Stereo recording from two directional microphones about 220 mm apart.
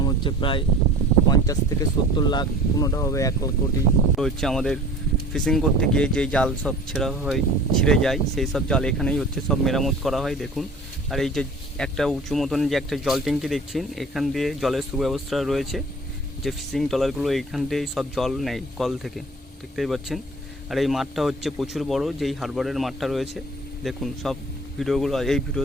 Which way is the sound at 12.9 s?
Centre (ahead or behind).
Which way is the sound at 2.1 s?
20° left (ahead or behind).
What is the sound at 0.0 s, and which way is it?
Speech, 20° left (ahead or behind).